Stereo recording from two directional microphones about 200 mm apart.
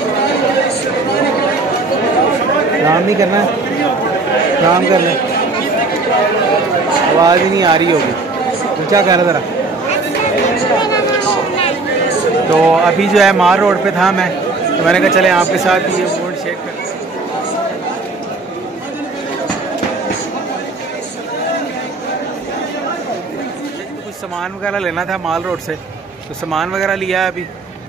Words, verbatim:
राम नहीं करना, राम कर ले। आवाज़ ही नहीं आ रही होगी, ऊँचा कर ज़रा। तो अभी जो है मार रोड पे था मैं, तो मैंने कहा चले आपके साथ ये बोर्ड शेयर कर। तो कुछ सामान वगैरह लेना था माल रोड से, तो सामान वगैरह लिया अभी।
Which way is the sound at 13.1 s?
Centre (ahead or behind).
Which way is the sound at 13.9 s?
Centre (ahead or behind).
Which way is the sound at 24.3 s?
5° left (ahead or behind).